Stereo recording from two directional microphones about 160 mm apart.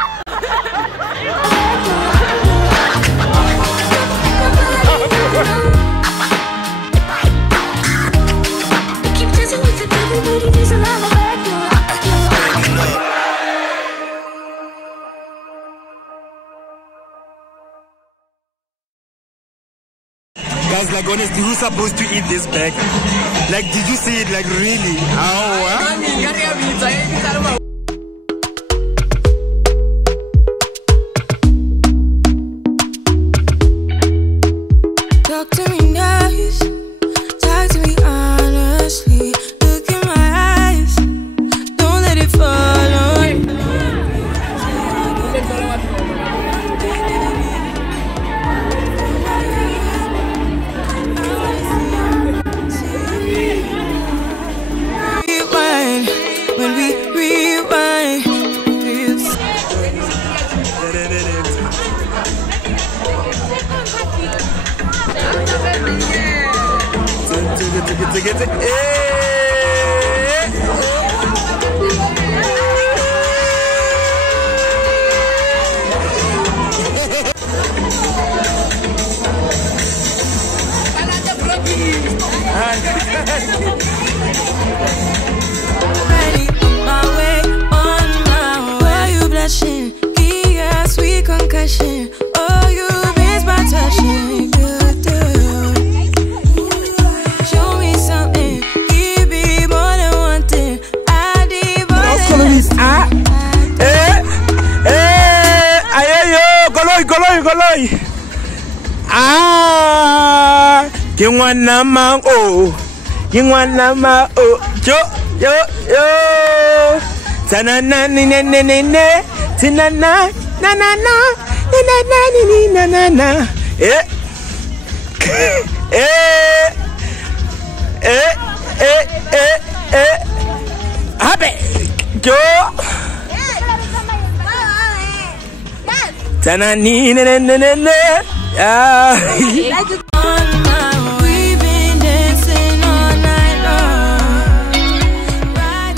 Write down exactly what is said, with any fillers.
Guys, like honestly, who's supposed to eat this bag? Like, did you see it? Like, really? How? Huh? Talk to me nice, talk to me honestly. Look in my eyes, don't let it fall on me. When we rewind, oh, you raise my touching, good do. Show me something, give me more than one thing. I need more than ah, eh, eh, ayo, goloi, goloi, goloi. Ah, you wanna ma oh, you wanna ma oh, yo, yo, yo. Sana na ni ne ne ne ne, tina na na na na. Na na na na na na eh eh eh eh eh eh happy jo tana ni na na na na ah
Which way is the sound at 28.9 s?
Centre (ahead or behind).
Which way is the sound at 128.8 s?
5° left (ahead or behind).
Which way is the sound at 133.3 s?
20° left (ahead or behind).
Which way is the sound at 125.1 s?
Centre (ahead or behind).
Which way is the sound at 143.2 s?
Centre (ahead or behind).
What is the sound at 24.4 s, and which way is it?
A man's voice, 25° right (ahead or behind).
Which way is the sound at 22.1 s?
10° right (ahead or behind).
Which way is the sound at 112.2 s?
25° right (ahead or behind).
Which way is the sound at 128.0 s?
Centre (ahead or behind).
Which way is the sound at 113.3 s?
10° right (ahead or behind).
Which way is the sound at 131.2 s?
10° left (ahead or behind).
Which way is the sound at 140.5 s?
Centre (ahead or behind).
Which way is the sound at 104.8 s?
10° right (ahead or behind).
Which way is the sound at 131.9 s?
5° left (ahead or behind).